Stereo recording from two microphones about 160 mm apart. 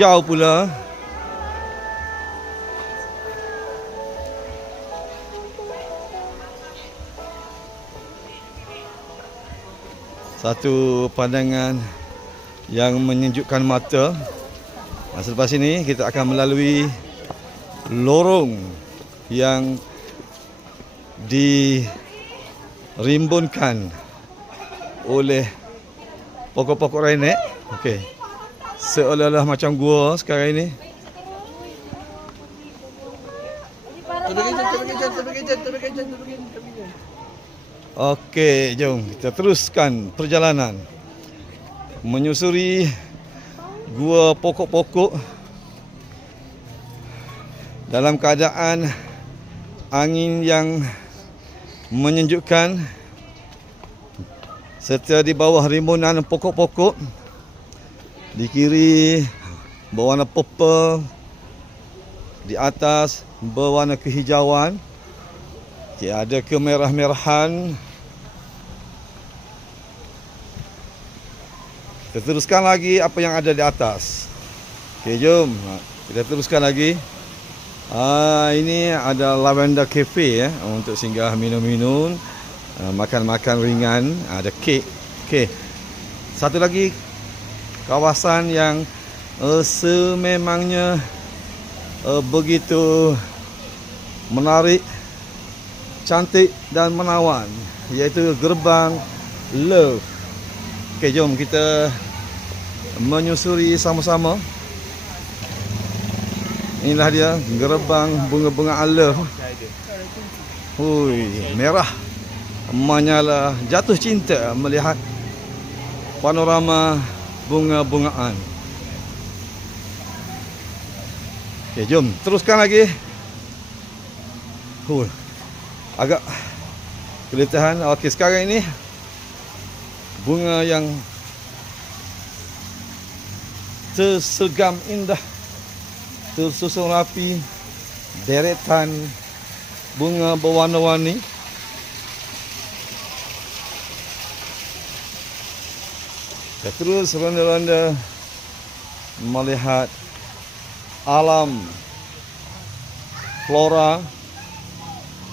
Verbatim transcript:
Ciao Pula. Satu pandangan yang menyejukkan mata. Selepas ini kita akan melalui lorong yang dirimbunkan oleh pokok-pokok renek. Okey. Seolah-olah macam gua sekarang ini. Okey, jom kita teruskan perjalanan menyusuri gua pokok-pokok dalam keadaan angin yang menyejukkan serta di bawah rimbunan pokok-pokok. Di kiri berwarna purple, di atas berwarna kehijauan, ada kemerah-merahan. Kita teruskan lagi apa yang ada di atas. Okey, jom kita teruskan lagi. Ah, ini ada Lavender Cafe ya, untuk singgah minum-minum, makan-makan ringan, ada kek. Okey. Satu lagi kawasan yang uh, sememangnya uh, begitu menarik, cantik dan menawan, iaitu Gerbang Love. Okey, jom kita menyusuri sama-sama. Inilah dia Gerbang Bunga-Bunga Love. Hui, merah menyala, jatuh cinta melihat panorama bunga-bungaan. Okey, jom teruskan lagi. Huh, agak keletahan. Okey, sekarang ini bunga yang tersegam indah, tersusun rapi, deretan bunga berwarna-warni. Kita terus ronda-ronda melihat alam flora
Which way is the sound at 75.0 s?
15° left (ahead or behind).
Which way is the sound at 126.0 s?
15° left (ahead or behind).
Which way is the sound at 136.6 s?
10° right (ahead or behind).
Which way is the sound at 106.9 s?
15° left (ahead or behind).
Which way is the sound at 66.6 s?
10° left (ahead or behind).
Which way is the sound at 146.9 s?
20° left (ahead or behind).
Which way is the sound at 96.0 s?
25° left (ahead or behind).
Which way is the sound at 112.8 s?
10° left (ahead or behind).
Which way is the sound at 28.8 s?
15° left (ahead or behind).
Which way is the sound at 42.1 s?
5° left (ahead or behind).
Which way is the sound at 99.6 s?
30° left (ahead or behind).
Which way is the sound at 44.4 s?
5° left (ahead or behind).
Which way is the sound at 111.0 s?
10° left (ahead or behind).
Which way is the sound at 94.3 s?
15° left (ahead or behind).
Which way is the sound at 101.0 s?
10° left (ahead or behind).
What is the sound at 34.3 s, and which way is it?
Chatter, 35° left (ahead or behind).